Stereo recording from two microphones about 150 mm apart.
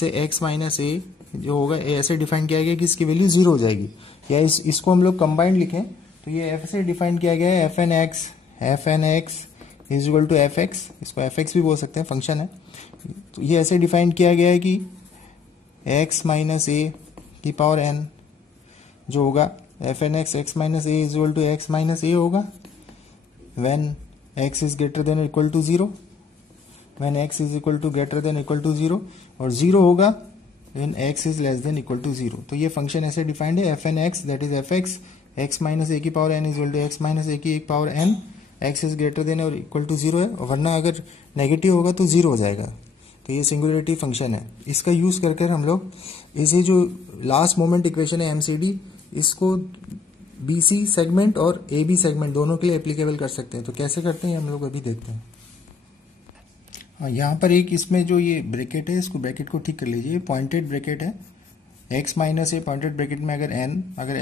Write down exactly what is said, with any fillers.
से x minus ए जो होगा ऐसे डिफाइन किया गया कि इसकी वैल्यू जीरो हो जाएगी, या इस इसको हम लोग कंबाइंड लिखें तो ये f से डिफाइन किया गया है F N x F N x is equal to F x, इसको एफ एक्स भी बोल सकते हैं, फंक्शन है। तो ये ऐसे डिफाइन किया गया है कि x माइनस ए की पावर n जो होगा F N x x minus A is equal to x minus ए होगा when x is greater than equal to zero, when x is equal to greater than equal to zero, और zero होगा when x is less than equal to zero. तो ये function ऐसे defined है F N x that is F x x minus ए की power n is equal to x minus ए की power n, x is greater than और equal to zero है, वरना अगर नेगेटिव होगा तो जीरो हो जाएगा। तो ये सिंगुलरिटी फंक्शन है। इसका यूज करके हम लोग इसे जो लास्ट मोमेंट इक्वेशन है एमसीडी, इसको बीसी सेगमेंट और एबी सेगमेंट दोनों के लिए एप्लीकेबल कर सकते हैं। तो कैसे करते हैं हम लोग अभी देखते हैं। हाँ, यहाँ पर एक इसमें जो ये ब्रैकेट है, इसको ब्रैकेट को ठीक कर लीजिए, पॉइंटेड ब्रैकेट है, x माइनस ए पॉइंटेड ब्रैकेट में अगर n अगर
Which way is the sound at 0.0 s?
40° left (ahead or behind).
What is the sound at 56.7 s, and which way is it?
Speech, 65° left (ahead or behind).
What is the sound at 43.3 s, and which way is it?
Speech, 40° left (ahead or behind).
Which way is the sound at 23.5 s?
40° left (ahead or behind).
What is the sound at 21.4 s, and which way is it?
Speech, 40° left (ahead or behind).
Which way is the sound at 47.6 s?
25° left (ahead or behind).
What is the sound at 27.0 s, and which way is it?
Speech, 45° left (ahead or behind).